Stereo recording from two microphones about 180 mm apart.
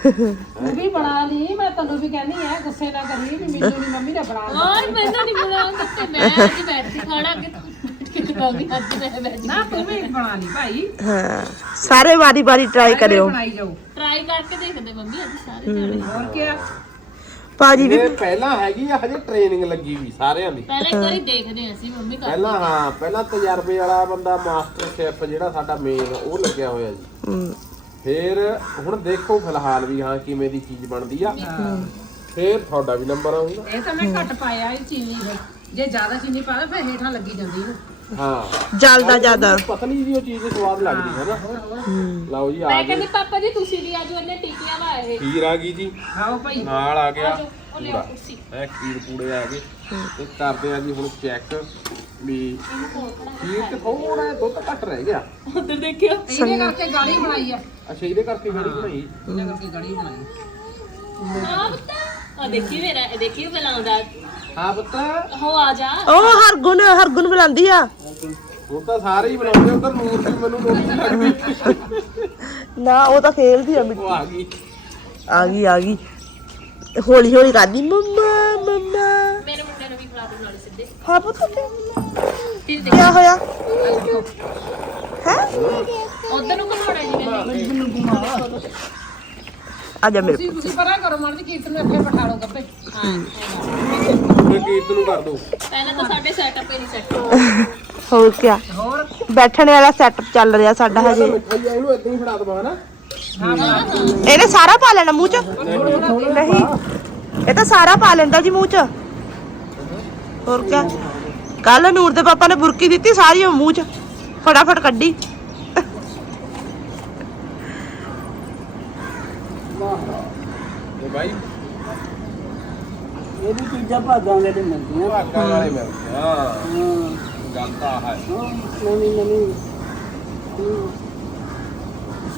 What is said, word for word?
ਤੂੰ ਵੀ ਬਣਾ ਲਈ ਮੈਂ ਤੈਨੂੰ ਵੀ ਕਹਿੰਦੀ ਆ ਗੁੱਸੇ ਨਾ ਕਰੀ ਵੀ ਮੈਨੂੰ ਨਹੀਂ ਮੰਮੀ ਨੇ ਬਣਾ ਦਿੱਤਾ ਔਰ ਮੈਨੂੰ ਨਹੀਂ ਬਣਾ ਦਿੱਤੇ ਮੈਂ ਅੱਜ ਬੈਠੀ ਖਾਣਾ ਕਿ ਕਿਤੇ ਮੰਮੀ ਅੱਜ ਮੈਂ ਬੈਠੀ ਨਾ ਤੂੰ ਵੀ ਬਣਾ ਲਈ ਭਾਈ ਹਾਂ ਸਾਰੇ ਵਾਰੀ ਵਾਰੀ ਟਰਾਈ ਕਰਿਓ ਬਣਾਈ ਜਾਓ ਟਰਾਈ ਕਰਕੇ ਦੇਖਦੇ ਮੰਮੀ ਅੱਜ ਸਾਰੇ ਜਣੇ ਹੋਰ ਕੀ ਭਾਜੀ ਵੀ ਪਹਿਲਾਂ ਹੈਗੀ ਆ ਹਜੇ ਟ੍ਰੇਨਿੰਗ ਲੱਗੀ ਵੀ ਸਾਰਿਆਂ ਦੀ ਪਹਿਲਾਂ ਇੱਕ ਵਾਰੀ ਦੇਖਦੇ ਆ ਅਸੀਂ ਮੰਮੀ ਕਰਦੇ ਪਹਿਲਾਂ ਹਾਂ ਪਹਿਲਾਂ ਤਜਰਬੇ ਵਾਲਾ ਬੰਦਾ ਮਾਸਟਰ ਸ਼ੈਫ ਜਿਹੜਾ ਸਾਡਾ ਮੇਨ ਉਹ ਲੱਗਿਆ ਹੋਇਆ ਜੀ ਫੇਰ ਹੁਣ ਦੇਖੋ ਫਿਲਹਾਲ ਵੀ ਹਾਂ ਕਿਵੇਂ ਦੀ ਚੀਜ਼ ਬਣਦੀ ਆ ਫੇਰ ਤੁਹਾਡਾ ਵੀ ਨੰਬਰ ਆਊਗਾ ਇਹ ਤਾਂ ਮੈਂ ਘੱਟ ਪਾਇਆ ਇਹ ਚੀਨੀ ਜੇ ਜ਼ਿਆਦਾ ਚੀਨੀ ਪਾ ਲਾ ਫਿਰ ਹੇਠਾਂ ਲੱਗੀ ਜਾਂਦੀ ਇਹਨੂੰ ਹਾਂ ਜਲਦਾ ਜ਼ਿਆਦਾ ਪਤਲੀ ਜੀ ਉਹ ਚੀਜ਼ ਸਵਾਦ ਲੱਗਦੀ ਹੈ ਨਾ ਲਓ ਜੀ ਆ ਮੈਂ ਕਹਿੰਦੀ ਪਾਪਾ ਜੀ ਤੁਸੀਂ ਵੀ ਆਜੋ ਇਹਨੇ ਟਿੱਕੀਆਂ ਲਾਏ ਖੀਰ ਆ ਗਈ ਜੀ ਆਓ ਭਾਈ ਨਾਲ ਆ ਗਿਆ ਉਹ ਲਿਆ ਕੁਰਸੀ ਇਹ ਖੀਰ ਪੂੜੇ ਆ ਗਏ ਤੇ ਕਰਦੇ ਆ ਜੀ ਹੁਣ ਚੈੱਕ ਵੀ ਖੀਰ ਤੇ ਥੋੜਾ ਦੁੱਧ ਘੱਟ ਰਹਿ ਗਿਆ ਉਧਰ ਦੇਖਿਓ ਇਹਦੇ ਕਰਕੇ ਗਾੜੀ ਬਣਾਈ ਆ ਅੱਛਾ ਇਹਦੇ ਕਰਕੇ ਗਾੜੀ ਬਣਾਈ ਇਹਦੇ ਕਰਕੇ ਗਾੜੀ ਬਣਾਈ ਆ ਬੱਤਾ ਆ ਦੇਖੀ ਮੇਰਾ ਇਹ ਦੇਖੀ ਬਲਾਉਂਦਾ ਹਾਂ ਬੱਤਾ ਹੋ ਆ ਜਾ ਉਹ ਹਰਗੁਣ ਹਰਗੁਣ ਬੁਲਾਉਂਦੀ ਆ ਉਹ ਤਾਂ ਸਾਰੇ ਹੀ ਬੁਲਾਉਂਦੇ ਉਧਰ ਨੂਰ ਵੀ ਮੈਨੂੰ ਰੋਟੀ ਲੱਗਦੀ ਨਾ ਉਹ ਤਾਂ ਖੇਲਦੀ ਆ ਮਿੱਟੀ ਆ ਗਈ ਆ ਗਈ ਆ ਗਈ ਹੌਲੀ ਹੌਲੀ ਕਰਦੀ ਮੰਮਾ ਮੰਮਾ ਮੇਰੇ ਮੁੰਡੇ ਨੂੰ ਵੀ ਬੁਲਾ ਦੋ ਨਾਲ ਸਿੱਧੇ ਹਾਂ ਪੁੱਤ ਕੀ ਹੋਇਆ ਹੈ ਉਧਰ ਨੂੰ ਘੁਮਾਉਣਾ ਜੀ ਮੈਨੂੰ ਘੁਮਾਓ ਆ ਜਾ ਮੇਰੇ ਤੁਸੀਂ ਤੁਸੀਂ ਪਰਾਂ ਕਰੋ ਮਰਦ ਕੀਰਤਨ ਨੂੰ ਅੱਗੇ ਬਿਠਾ ਲਓ ਗੱਪੇ ਹਾਂ ਮੈਂ ਕੀਰਤਨ ਨੂੰ ਕਰ ਦੋ ਪਹਿਲਾਂ ਤਾਂ ਸਾਡੇ ਸੈਟਅਪ ਹੀ ਨਹੀਂ ਸੈੱਟ ਹੋਰ ਕੀ ਹੋਰ ਬੈਠਣੇ ਵਾਲਾ ਸੈਟਅਪ ਚੱਲ ਰਿਹਾ ਸਾਡਾ ਹਜੇ ਇਹਨੂੰ ਇਦਾਂ ਹੀ ਫੜਾ ਦਵਾਂ ਨਾ ਹਾਂ ਇਹਨੇ ਸਾਰਾ ਪਾ ਲੈਣਾ ਮੂੰਹ ਚ ਨਹੀਂ ਇਹ ਤਾਂ ਸਾਰਾ ਪਾ ਲੈਂਦਾ ਜੀ ਮੂੰਹ ਚ ਹੋਰ ਕੀ ਕੱਲ ਨੂਰ ਦੇ ਪਾਪਾ ਨੇ ਬੁਰਕੀ ਦਿੱਤੀ ਸਾਰੀ ਮੂੰਹ ਚ ਫਟਾਫਟ ਕੱਢੀ ਇਹ ਭਾਈ ਇਹ ਵੀ ਚੀਜ਼ਾਂ ਭਾਗਾਂ ਦੇ ਤੇ ਮਿਲਦੀਆਂ ਭਾਗਾਂ ਵਾਲੇ ਮਿਲਦੇ ਹਾਂ ਹਾਂ ਗੱਲ ਤਾਂ ਹੈ ਨਵੀਂ ਨਵੀਂ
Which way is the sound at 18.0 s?
Centre (ahead or behind).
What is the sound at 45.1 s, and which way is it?
Speech, centre (ahead or behind).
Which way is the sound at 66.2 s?
25° left (ahead or behind).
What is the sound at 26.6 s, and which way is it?
Speech, 5° right (ahead or behind).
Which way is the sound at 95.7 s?
35° left (ahead or behind).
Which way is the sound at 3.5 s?
25° left (ahead or behind).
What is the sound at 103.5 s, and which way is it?
A woman's voice, 25° left (ahead or behind).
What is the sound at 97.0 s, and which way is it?
Speech, 10° left (ahead or behind).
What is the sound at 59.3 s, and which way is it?
A woman's voice, 25° left (ahead or behind).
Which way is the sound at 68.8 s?
Centre (ahead or behind).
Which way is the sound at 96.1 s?
25° left (ahead or behind).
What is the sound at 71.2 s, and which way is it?
Child singing, 25° left (ahead or behind).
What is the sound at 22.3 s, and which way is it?
Speech, centre (ahead or behind).